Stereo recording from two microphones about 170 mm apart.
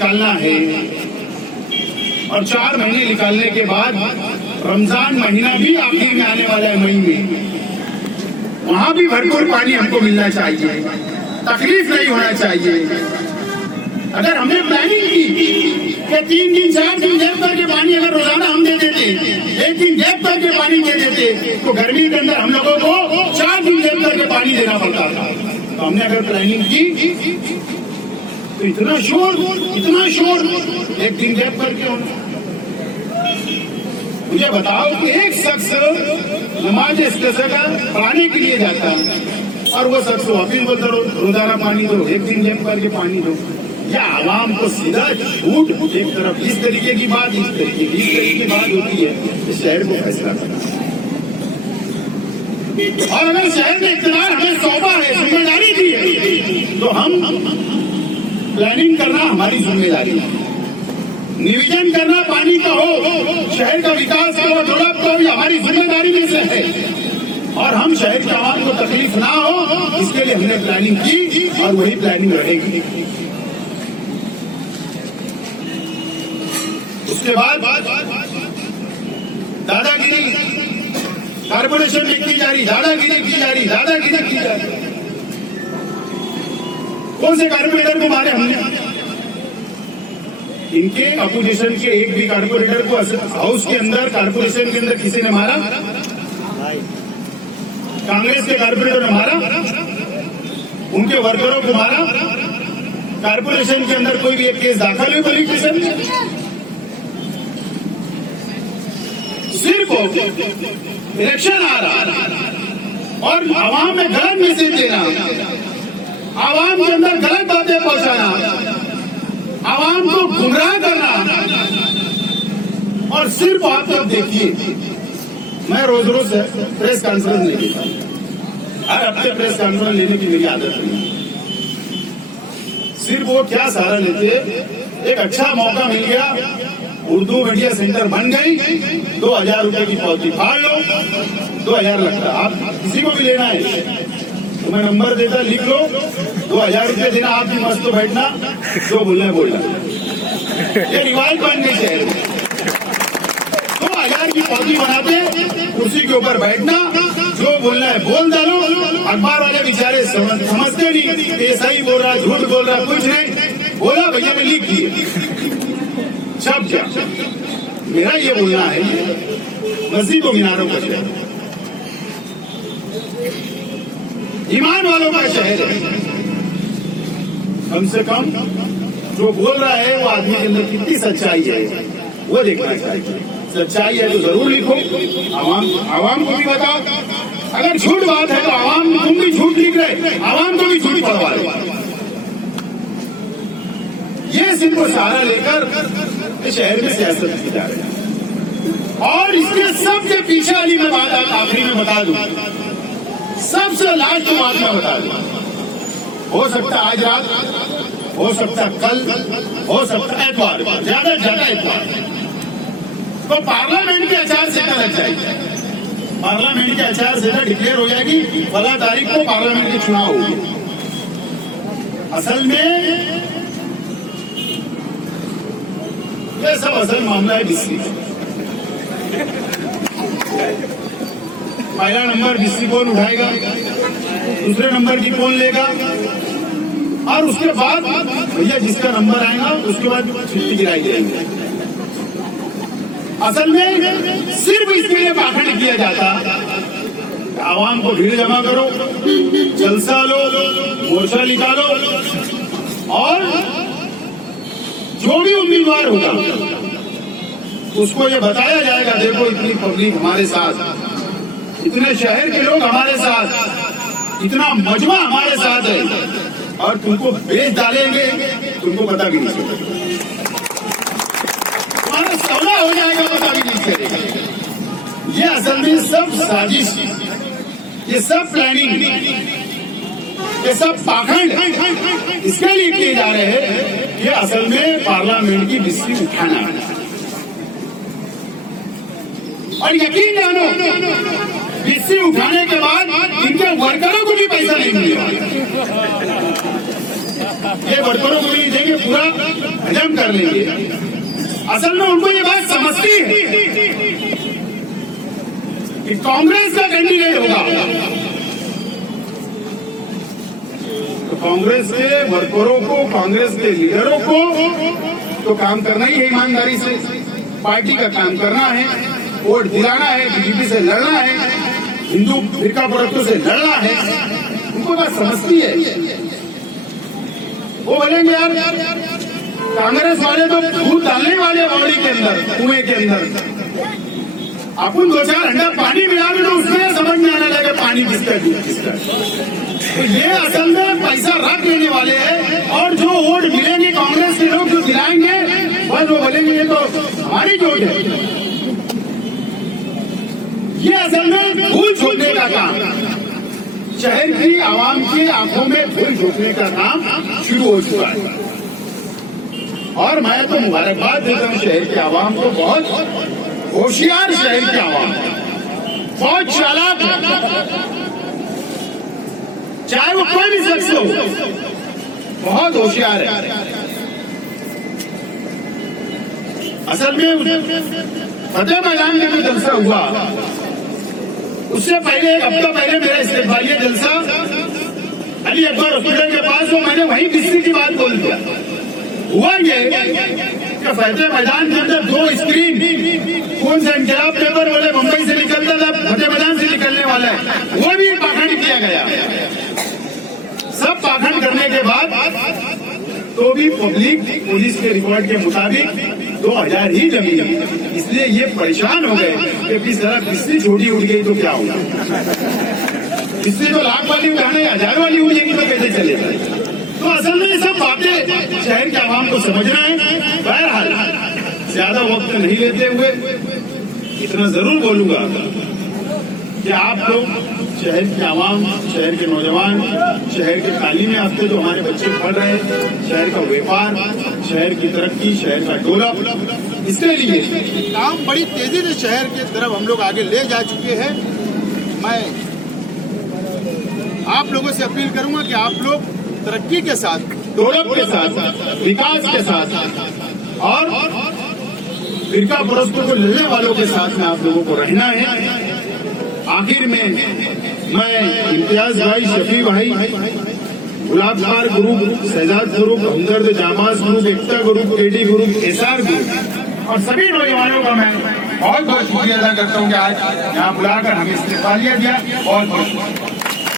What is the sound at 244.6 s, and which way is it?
A man's voice, 25° left (ahead or behind).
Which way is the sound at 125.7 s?
25° left (ahead or behind).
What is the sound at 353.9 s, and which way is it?
A man's voice, 25° left (ahead or behind).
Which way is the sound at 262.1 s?
25° left (ahead or behind).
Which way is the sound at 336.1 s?
20° left (ahead or behind).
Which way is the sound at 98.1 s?
25° left (ahead or behind).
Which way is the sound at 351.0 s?
25° left (ahead or behind).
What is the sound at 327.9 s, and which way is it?
Speech, 25° left (ahead or behind).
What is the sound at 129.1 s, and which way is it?
A man's voice, 25° left (ahead or behind).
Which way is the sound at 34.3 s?
25° left (ahead or behind).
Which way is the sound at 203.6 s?
30° left (ahead or behind).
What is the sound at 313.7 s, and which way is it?
Speech, 30° left (ahead or behind).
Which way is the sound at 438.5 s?
Centre (ahead or behind).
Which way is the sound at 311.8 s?
30° left (ahead or behind).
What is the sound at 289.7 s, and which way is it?
A man's voice, 30° left (ahead or behind).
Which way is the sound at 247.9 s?
25° left (ahead or behind).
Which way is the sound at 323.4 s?
25° left (ahead or behind).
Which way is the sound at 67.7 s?
25° left (ahead or behind).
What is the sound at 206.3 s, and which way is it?
Speech, 30° left (ahead or behind).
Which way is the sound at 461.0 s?
25° left (ahead or behind).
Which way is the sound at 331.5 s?
25° left (ahead or behind).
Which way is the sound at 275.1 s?
20° left (ahead or behind).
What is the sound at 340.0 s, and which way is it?
A man's voice, 25° left (ahead or behind).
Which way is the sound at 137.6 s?
25° left (ahead or behind).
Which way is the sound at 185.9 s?
30° left (ahead or behind).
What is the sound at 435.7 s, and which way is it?
A man's voice, 25° left (ahead or behind).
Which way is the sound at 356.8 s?
25° left (ahead or behind).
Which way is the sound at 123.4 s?
25° left (ahead or behind).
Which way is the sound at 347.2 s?
30° left (ahead or behind).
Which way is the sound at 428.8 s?
30° left (ahead or behind).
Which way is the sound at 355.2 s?
25° left (ahead or behind).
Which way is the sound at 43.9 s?
25° left (ahead or behind).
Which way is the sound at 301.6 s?
25° left (ahead or behind).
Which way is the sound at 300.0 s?
30° left (ahead or behind).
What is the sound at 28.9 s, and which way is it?
A man's voice, 25° left (ahead or behind).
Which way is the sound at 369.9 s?
30° left (ahead or behind).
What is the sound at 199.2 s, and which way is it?
A man's voice, 25° left (ahead or behind).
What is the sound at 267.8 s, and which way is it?
Speech, 25° left (ahead or behind).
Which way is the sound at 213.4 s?
25° left (ahead or behind).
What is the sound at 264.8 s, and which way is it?
Speech, 25° left (ahead or behind).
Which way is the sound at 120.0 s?
20° left (ahead or behind).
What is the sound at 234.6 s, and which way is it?
A man's voice, 25° left (ahead or behind).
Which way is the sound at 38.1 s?
25° left (ahead or behind).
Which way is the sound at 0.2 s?
30° left (ahead or behind).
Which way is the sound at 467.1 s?
35° left (ahead or behind).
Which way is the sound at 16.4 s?
25° left (ahead or behind).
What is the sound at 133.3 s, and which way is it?
A man's voice, 25° left (ahead or behind).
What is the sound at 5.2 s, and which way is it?
A man's voice, 30° left (ahead or behind).